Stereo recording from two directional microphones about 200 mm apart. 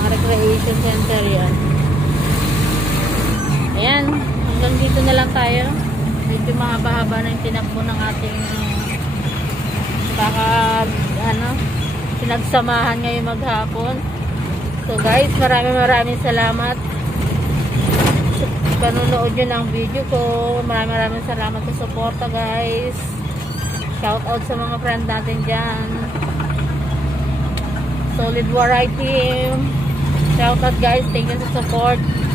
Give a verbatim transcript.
Recreation center yan. Ayan, hanggang dito na lang tayo. Medyo mahaba-haba na yung tinakbo ng ating baka ano, pinagsamahan ngayon maghapon. So guys, maraming maraming salamat sa panonood nyo ng video ko. Maraming maraming salamat sa suporta guys. Shout out sa mga friend natin dyan. Solid Waray team. Shout out guys, thank you sa support.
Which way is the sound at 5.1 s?
20° right (ahead or behind).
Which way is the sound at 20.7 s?
10° right (ahead or behind).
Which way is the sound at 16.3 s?
10° right (ahead or behind).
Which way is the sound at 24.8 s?
10° right (ahead or behind).